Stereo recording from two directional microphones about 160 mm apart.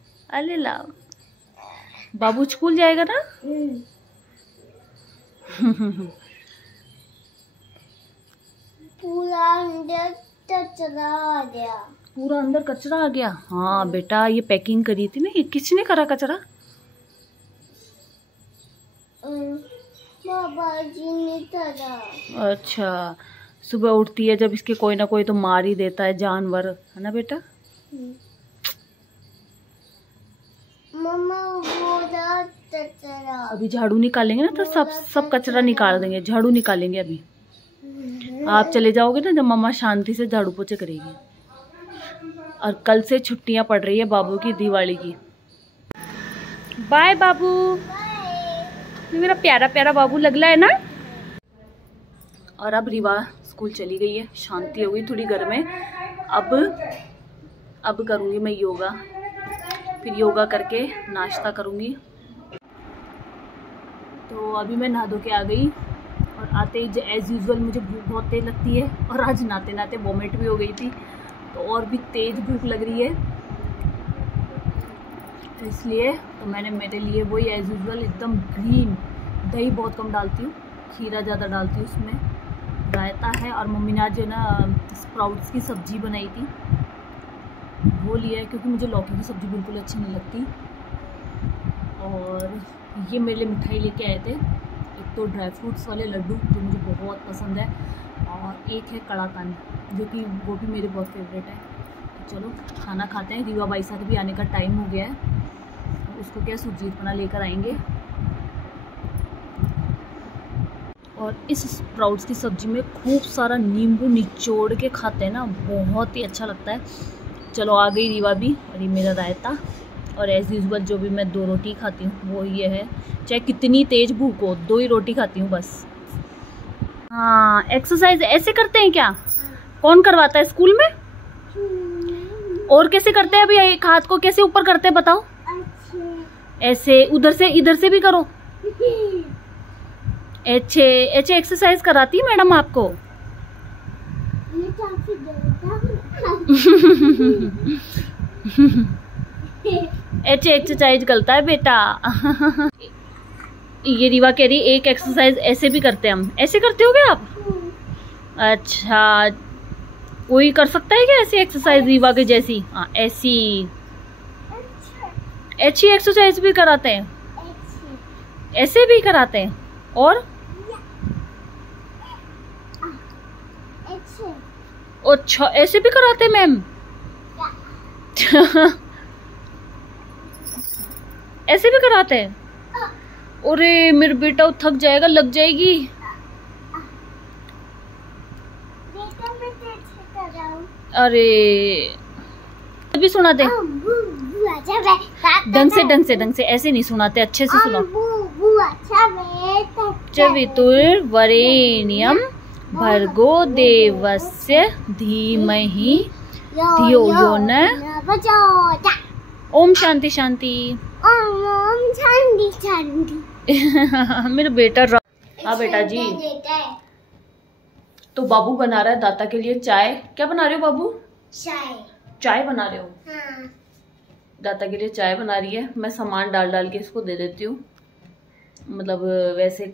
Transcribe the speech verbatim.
अरे ला बाबू स्कूल जाएगा ना। पूरा अंदर कचरा आ गया। पूरा अंदर कचरा आ गया। हाँ बेटा ये पैकिंग करी थी ना, ये किसने करा कचरा? बाबा जी ने करा। अच्छा सुबह उठती है जब इसके कोई ना कोई तो मार ही देता है जानवर, है ना बेटा? मम्मा वो कचरा अभी झाड़ू निकालेंगे ना तो सब सब कचरा निकाल देंगे। झाड़ू निकालेंगे अभी। आप चले जाओगे ना जब मम्मा शांति से झाड़ू पोछे करेगी। और कल से छुट्टियां पड़ रही है बाबू की, दिवाली की। बाय बाबू। मेरा प्यारा प्यारा बाबू लग रहा है ना। और अब रिवा स्कूल चली गई है, शांति हो गई थोड़ी घर में। अब अब करूँगी मैं योगा, फिर योगा करके नाश्ता करूँगी। तो अभी मैं नहा धो के आ गई और आते ही एज़ यूजुअल मुझे भूख बहुत तेज लगती है। और आज नहाते नहाते वॉमिट भी हो गई थी तो और भी तेज़ भूख लग रही है, इसलिए तो मैंने मेरे लिए वही एज़ यूजुअल एकदम ग्रीन, दही बहुत कम डालती हूँ, खीरा ज़्यादा डालती हूँ उसमें, रायता है। और मम्मी ने आज जो ना स्प्राउट्स की सब्ज़ी बनाई थी वो लिया है, क्योंकि मुझे लौकी की सब्ज़ी बिल्कुल अच्छी नहीं लगती। और ये मेरे लिए मिठाई लेके आए थे, एक तो ड्राई फ्रूट्स वाले लड्डू जो मुझे बहुत पसंद है, और एक है कड़ाकंद जो कि वो भी मेरे बहुत फेवरेट है। तो चलो खाना खाते हैं। रीवा बाई साथ भी आने का टाइम हो गया है, उसको क्या सुजीत बना लेकर आएंगे। और इस स्प्राउट्स की सब्ज़ी में खूब सारा नींबू निचोड़ के खाते हैं ना, बहुत ही अच्छा लगता है। चलो आ गई रीवा भी। और ये मेरा रायता, और एज़ यूजुअल जो भी मैं दो रोटी खाती हूँ वो ये है, चाहे कितनी तेज़ भूख हो दो ही रोटी खाती हूँ बस। हाँ एक्सरसाइज ऐसे करते हैं क्या? कौन करवाता है स्कूल में? और कैसे करते हैं? अभी एक हाथ को कैसे ऊपर करते हैं बताओ? ऐसे, उधर से, इधर से भी करो। अच्छे अच्छे एक्सरसाइज कराती है मैडम आपको। अच्छे एक्सरसाइज करता है बेटा। ये रीवा कह रही एक एक्सरसाइज ऐसे भी करते हैं हम। ऐसे करते हो क्या आप? अच्छा कोई कर सकता है क्या ऐसी एक्सरसाइज रीवा के जैसी? हाँ ऐसी अच्छी एक्सरसाइज भी कराते हैं, ऐसे भी कराते हैं। और अच्छा ऐसे भी कराते हैं मैम? ऐसे भी कराते हैं? अरे मेरा बेटा थक जाएगा, लग जाएगी। अरे अभी सुनाते ढंग से ढंग से ढंग से ऐसे नहीं सुनाते, अच्छे से सुनो। चवितुर्वरेण्यं भर्गो देवस्य धीमहि धियो यो न। ओम शांति शांति। ओम शांति शांति। मेरा बेटा। हाँ बेटा जी। तो बाबू बना रहा है दाता के लिए चाय। क्या बना रहे हो बाबू? चाय। चाय बना रहे हो? हाँ। दाता के लिए चाय बना रही है। मैं सामान डाल डाल के इसको दे देती हूँ, मतलब वैसे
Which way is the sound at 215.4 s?
5° left (ahead or behind).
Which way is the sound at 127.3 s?
10° left (ahead or behind).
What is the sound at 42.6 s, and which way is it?
Speech, 10° left (ahead or behind).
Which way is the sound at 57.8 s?
15° left (ahead or behind).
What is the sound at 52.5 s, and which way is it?
A woman's voice, 15° left (ahead or behind).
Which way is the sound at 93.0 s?
15° left (ahead or behind).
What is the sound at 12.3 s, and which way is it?
A woman's voice, 25° left (ahead or behind).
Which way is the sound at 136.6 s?
10° left (ahead or behind).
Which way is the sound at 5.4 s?
10° left (ahead or behind).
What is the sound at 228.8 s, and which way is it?
A woman's voice, 10° left (ahead or behind).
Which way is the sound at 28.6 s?
10° left (ahead or behind).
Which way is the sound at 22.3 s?
5° left (ahead or behind).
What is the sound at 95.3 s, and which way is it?
A woman's voice, 20° left (ahead or behind).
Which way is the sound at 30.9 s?
45° left (ahead or behind).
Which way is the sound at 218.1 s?
Centre (ahead or behind).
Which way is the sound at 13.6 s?
10° left (ahead or behind).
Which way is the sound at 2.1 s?
10° left (ahead or behind).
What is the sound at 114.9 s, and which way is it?
Speech, 5° left (ahead or behind).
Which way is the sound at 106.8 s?
20° left (ahead or behind).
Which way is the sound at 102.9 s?
10° left (ahead or behind).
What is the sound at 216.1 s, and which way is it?
A child's voice, 25° left (ahead or behind).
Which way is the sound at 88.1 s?
15° left (ahead or behind).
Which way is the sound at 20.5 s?
40° left (ahead or behind).